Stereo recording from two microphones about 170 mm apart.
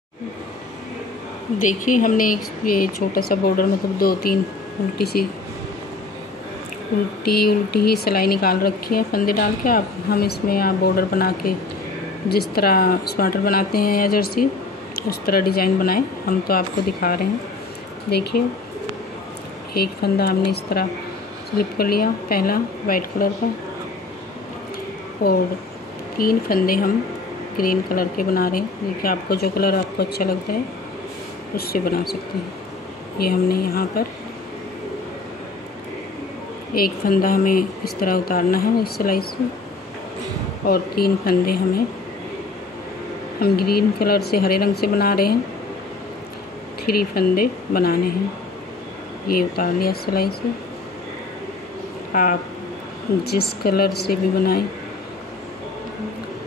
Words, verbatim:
देखिए हमने ये छोटा सा बॉर्डर मतलब दो तीन उल्टी सी उल्टी उल्टी ही सिलाई निकाल रखी है फंदे डाल के। आप हम इसमें आप बॉर्डर बना के जिस तरह स्वेटर बनाते हैं या जर्सी उस तरह डिज़ाइन बनाएं। हम तो आपको दिखा रहे हैं। देखिए एक फंदा हमने इस तरह स्लिप कर लिया पहला वाइट कलर का, और तीन फंदे हम ग्रीन कलर के बना रहे हैं। देखिए आपको जो कलर आपको अच्छा लगता है उससे बना सकते हैं। ये हमने यहाँ पर एक फंदा हमें इस तरह उतारना है इस सिलाई से, और तीन फंदे हमें हम ग्रीन कलर से हरे रंग से बना रहे हैं। थ्री फंदे बनाने हैं। ये उतार लिया सिलाई से। आप जिस कलर से भी बनाएं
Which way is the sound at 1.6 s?
50° left (ahead or behind).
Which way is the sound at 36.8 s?
60° left (ahead or behind).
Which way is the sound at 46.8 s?
65° left (ahead or behind).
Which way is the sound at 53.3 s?
70° left (ahead or behind).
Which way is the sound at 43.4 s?
65° left (ahead or behind).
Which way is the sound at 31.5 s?
60° left (ahead or behind).